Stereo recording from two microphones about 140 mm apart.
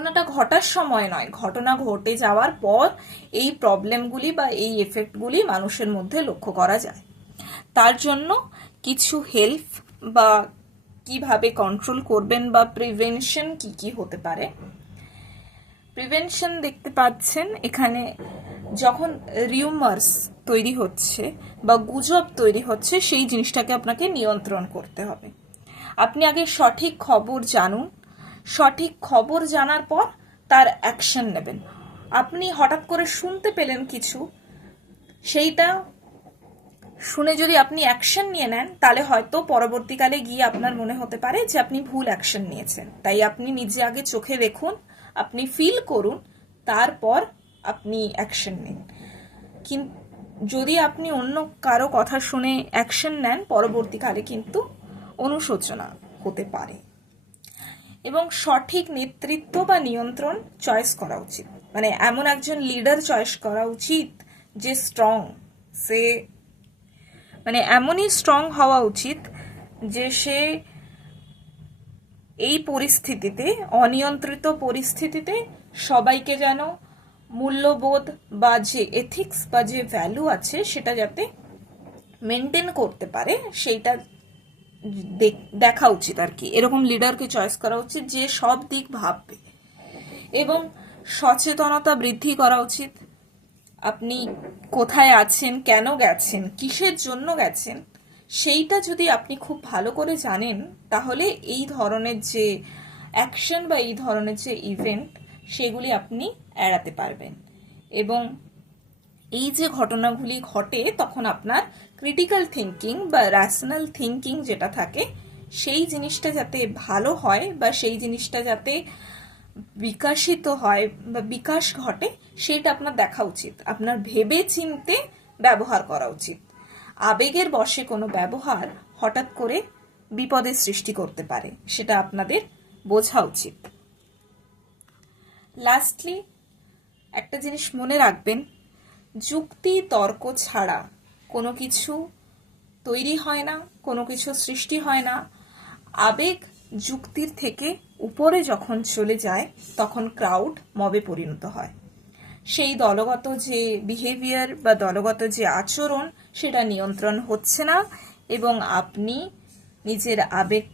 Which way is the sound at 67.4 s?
5° right (ahead or behind).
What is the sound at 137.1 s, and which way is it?
A woman's voice, 25° right (ahead or behind).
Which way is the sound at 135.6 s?
35° right (ahead or behind).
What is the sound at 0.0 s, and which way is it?
A woman's voice, 25° right (ahead or behind).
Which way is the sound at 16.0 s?
25° right (ahead or behind).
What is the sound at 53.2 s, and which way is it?
A woman's voice, 20° right (ahead or behind).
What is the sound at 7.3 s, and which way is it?
A woman's voice, 40° right (ahead or behind).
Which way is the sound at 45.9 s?
30° right (ahead or behind).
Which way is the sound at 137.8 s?
30° right (ahead or behind).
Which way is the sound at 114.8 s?
30° right (ahead or behind).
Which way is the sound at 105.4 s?
30° right (ahead or behind).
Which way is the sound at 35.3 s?
25° right (ahead or behind).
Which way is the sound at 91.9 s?
35° right (ahead or behind).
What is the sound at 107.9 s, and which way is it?
A woman's voice, 30° right (ahead or behind).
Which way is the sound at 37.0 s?
15° right (ahead or behind).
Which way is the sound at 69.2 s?
15° right (ahead or behind).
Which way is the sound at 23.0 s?
30° right (ahead or behind).